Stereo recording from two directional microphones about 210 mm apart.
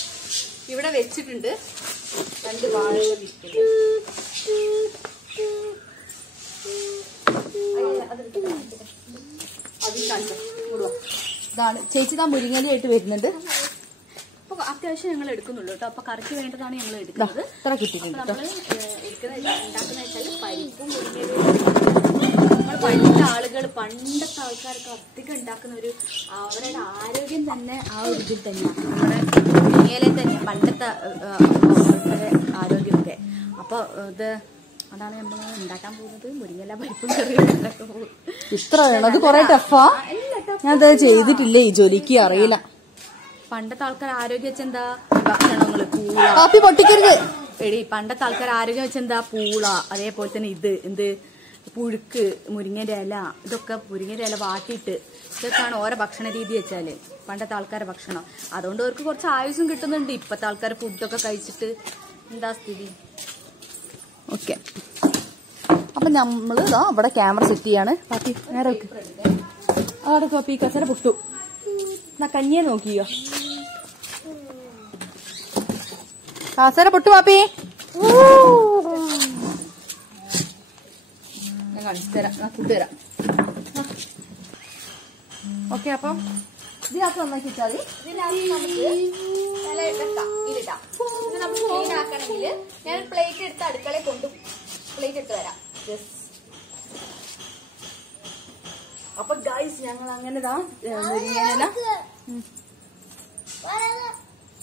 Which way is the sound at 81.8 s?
50° right (ahead or behind).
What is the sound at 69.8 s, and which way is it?
Speech, 25° right (ahead or behind).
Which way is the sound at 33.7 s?
5° right (ahead or behind).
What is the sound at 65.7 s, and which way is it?
Speech, 20° right (ahead or behind).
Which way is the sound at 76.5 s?
15° right (ahead or behind).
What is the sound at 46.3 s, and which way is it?
Speech, 20° left (ahead or behind).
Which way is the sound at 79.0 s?
20° right (ahead or behind).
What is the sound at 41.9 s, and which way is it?
Speech, 25° left (ahead or behind).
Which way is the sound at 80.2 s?
25° right (ahead or behind).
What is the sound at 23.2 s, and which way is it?
Speech, centre (ahead or behind).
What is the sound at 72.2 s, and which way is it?
A woman's voice, 30° right (ahead or behind).